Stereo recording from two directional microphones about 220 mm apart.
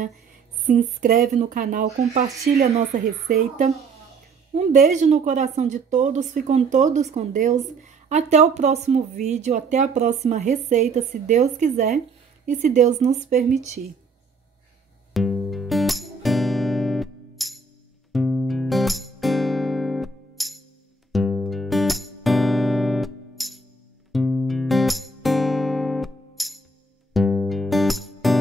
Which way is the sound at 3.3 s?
35° right (ahead or behind).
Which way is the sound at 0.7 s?
40° right (ahead or behind).